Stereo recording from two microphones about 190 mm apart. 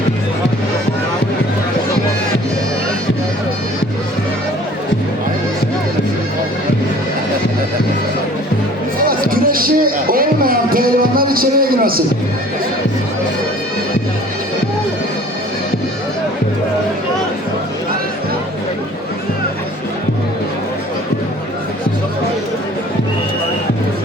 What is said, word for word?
Evet, güreşi olmayan pehlivanlar içeriye girmesin.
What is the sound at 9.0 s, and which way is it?
Music, 50° right (ahead or behind).